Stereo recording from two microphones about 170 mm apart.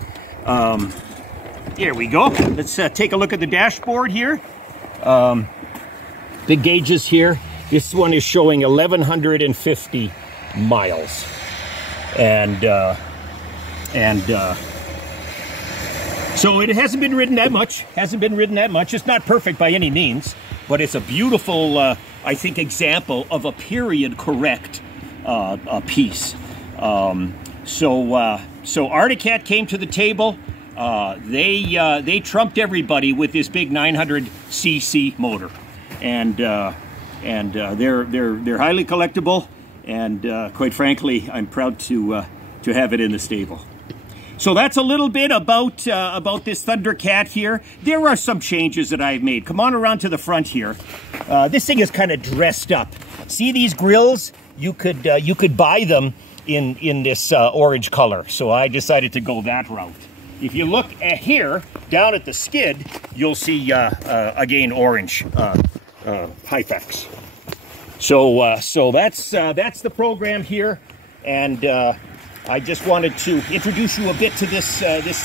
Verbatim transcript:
Um, there we go. Let's uh, take a look at the dashboard here. Um, the gauges here. This one is showing eleven fifty miles. And, uh, and, uh, so it hasn't been ridden that much. Hasn't been ridden that much. It's not perfect by any means, but it's a beautiful, uh, I think, example of a period correct uh, a piece. Um, so, uh, so Arctic Cat came to the table. Uh, they uh, they trumped everybody with this big nine hundred c c motor, and uh, and uh, they're they're they're highly collectible, and uh, quite frankly, I'm proud to uh, to have it in the stable. So that's a little bit about uh, about this Thundercat here. There are some changes that I've made. Come on around to the front here. Uh, this thing is kind of dressed up. See these grills? You could uh, you could buy them in in this uh, orange color. So I decided to go that route. If you look at here, down at the skid, you'll see, uh, uh, again, orange uh, uh, Hyfax. So, uh, so that's, uh, that's the program here, and uh, I just wanted to introduce you a bit to this, uh, this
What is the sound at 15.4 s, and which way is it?
Vehicle, 90° left.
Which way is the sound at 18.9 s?
40° right (ahead or behind).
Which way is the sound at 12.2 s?
35° right (ahead or behind).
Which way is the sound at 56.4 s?
45° left (ahead or behind).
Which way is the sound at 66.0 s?
70° left (ahead or behind).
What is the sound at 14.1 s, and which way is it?
Speech, 90° left.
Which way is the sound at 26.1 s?
30° left (ahead or behind).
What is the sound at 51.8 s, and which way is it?
Speech, 35° left (ahead or behind).